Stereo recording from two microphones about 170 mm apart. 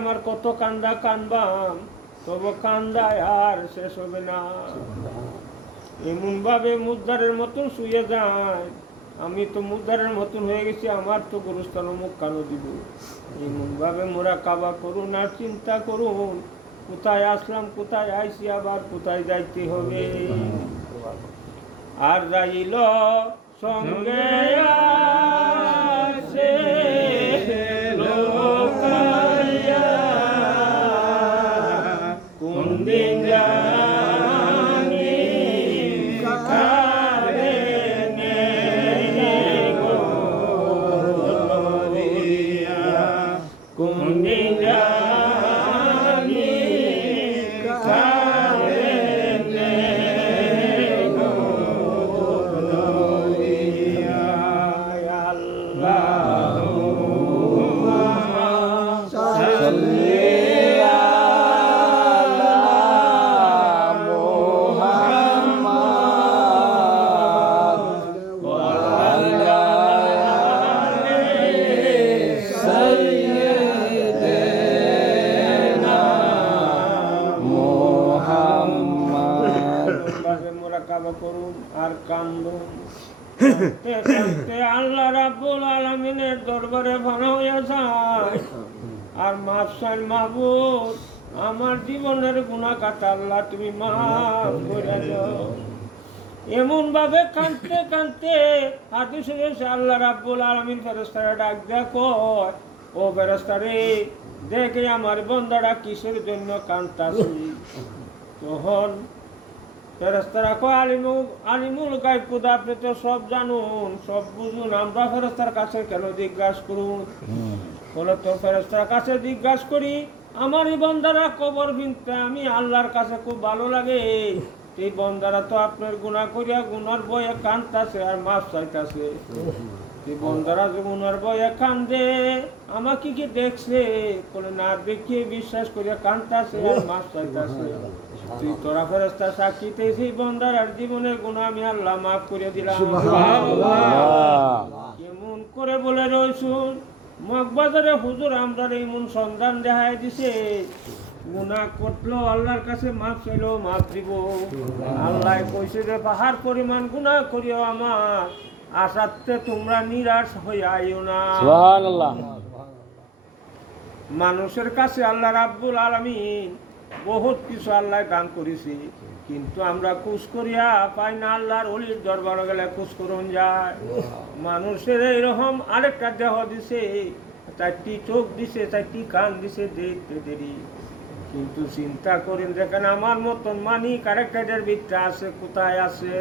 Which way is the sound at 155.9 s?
55° left (ahead or behind).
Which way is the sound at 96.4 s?
40° left (ahead or behind).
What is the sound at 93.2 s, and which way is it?
Speech, 40° left (ahead or behind).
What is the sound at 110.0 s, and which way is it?
Speech, 35° left (ahead or behind).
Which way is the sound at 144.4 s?
25° right (ahead or behind).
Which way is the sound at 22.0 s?
35° left (ahead or behind).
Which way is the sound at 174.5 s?
55° left (ahead or behind).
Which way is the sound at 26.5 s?
35° left (ahead or behind).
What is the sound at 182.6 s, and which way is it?
Speech, 55° left (ahead or behind).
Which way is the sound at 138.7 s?
40° left (ahead or behind).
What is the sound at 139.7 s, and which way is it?
A man's voice, 40° left (ahead or behind).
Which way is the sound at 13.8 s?
40° left (ahead or behind).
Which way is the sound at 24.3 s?
40° left (ahead or behind).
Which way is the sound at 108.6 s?
35° left (ahead or behind).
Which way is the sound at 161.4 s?
30° right (ahead or behind).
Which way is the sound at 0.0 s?
40° left (ahead or behind).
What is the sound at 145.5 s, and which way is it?
A man's voice, 40° left (ahead or behind).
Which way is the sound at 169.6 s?
55° left (ahead or behind).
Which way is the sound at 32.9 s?
40° left (ahead or behind).